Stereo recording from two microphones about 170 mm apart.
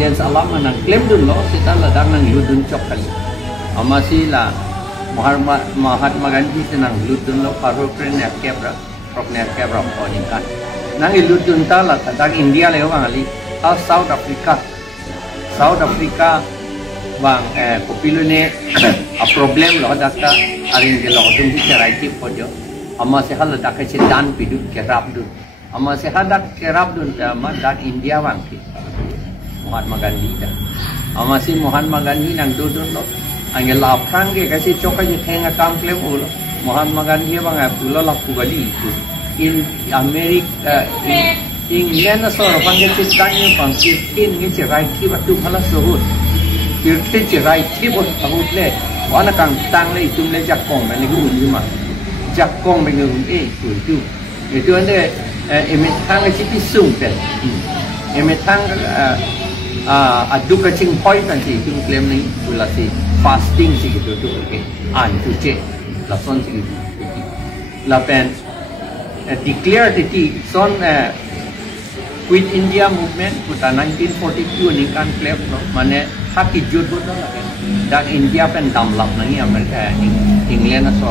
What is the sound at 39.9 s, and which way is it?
A man's voice, 10° right (ahead or behind).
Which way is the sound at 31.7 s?
15° right (ahead or behind).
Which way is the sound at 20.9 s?
10° right (ahead or behind).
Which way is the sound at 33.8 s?
10° right (ahead or behind).